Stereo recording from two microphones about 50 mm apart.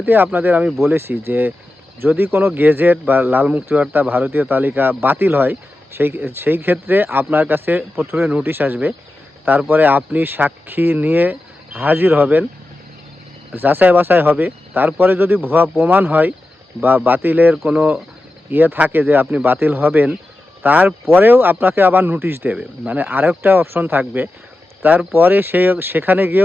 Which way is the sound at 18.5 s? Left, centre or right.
Right.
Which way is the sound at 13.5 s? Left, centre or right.
Right.